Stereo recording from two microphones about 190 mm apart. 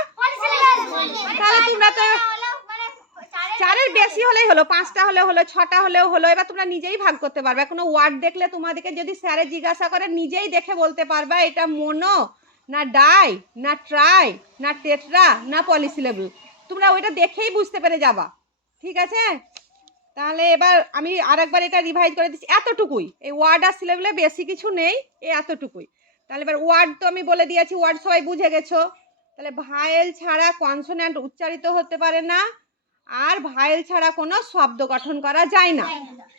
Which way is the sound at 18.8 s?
55° right (ahead or behind).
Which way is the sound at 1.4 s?
60° right (ahead or behind).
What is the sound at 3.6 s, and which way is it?
A woman's voice, 60° right (ahead or behind).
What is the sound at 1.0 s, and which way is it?
Children playing, 20° right (ahead or behind).